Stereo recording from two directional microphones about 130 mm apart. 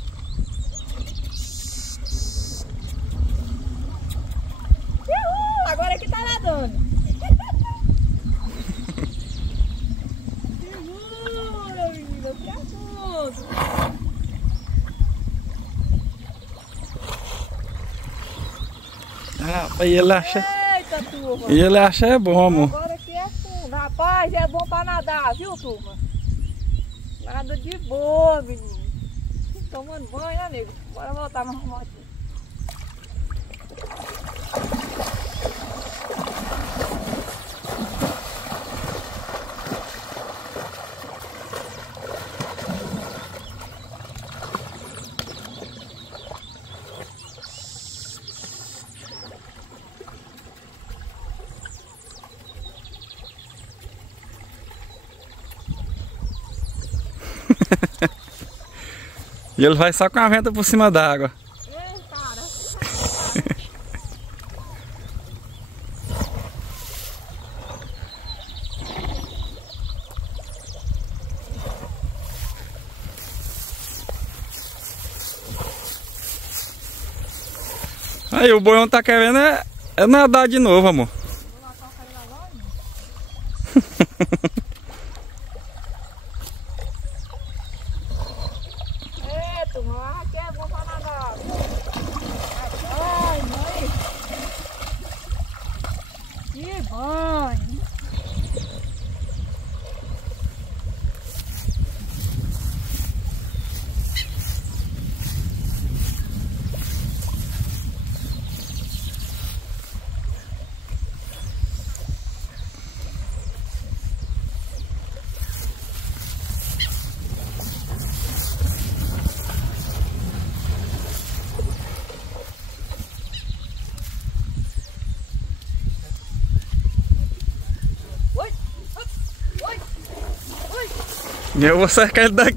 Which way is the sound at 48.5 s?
10° right (ahead or behind).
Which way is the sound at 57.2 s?
10° right (ahead or behind).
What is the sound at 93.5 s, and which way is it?
Splash, 35° left (ahead or behind).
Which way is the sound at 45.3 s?
45° left (ahead or behind).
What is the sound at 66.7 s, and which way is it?
Boat, centre (ahead or behind).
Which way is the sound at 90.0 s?
35° left (ahead or behind).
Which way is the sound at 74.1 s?
50° left (ahead or behind).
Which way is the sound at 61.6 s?
40° left (ahead or behind).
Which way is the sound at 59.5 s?
5° right (ahead or behind).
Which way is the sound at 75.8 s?
30° left (ahead or behind).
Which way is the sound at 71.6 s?
45° left (ahead or behind).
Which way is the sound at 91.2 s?
35° left (ahead or behind).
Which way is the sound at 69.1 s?
50° left (ahead or behind).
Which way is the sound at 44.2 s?
35° left (ahead or behind).